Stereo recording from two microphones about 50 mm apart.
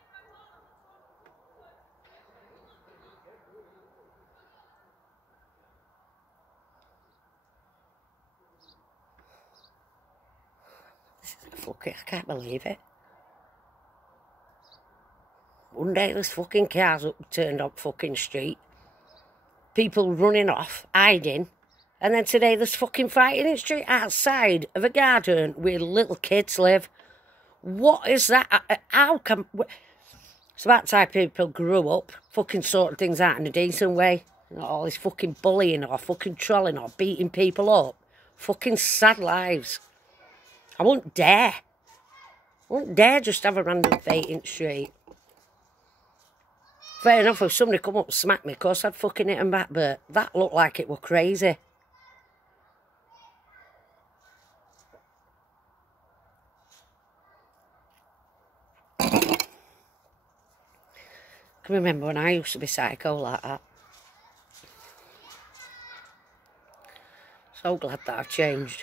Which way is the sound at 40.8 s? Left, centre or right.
Left.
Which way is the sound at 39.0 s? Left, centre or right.
Centre.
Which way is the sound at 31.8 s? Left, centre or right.
Left.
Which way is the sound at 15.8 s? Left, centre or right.
Left.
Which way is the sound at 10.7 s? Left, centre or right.
Left.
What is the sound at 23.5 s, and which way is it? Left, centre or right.
Speech, left.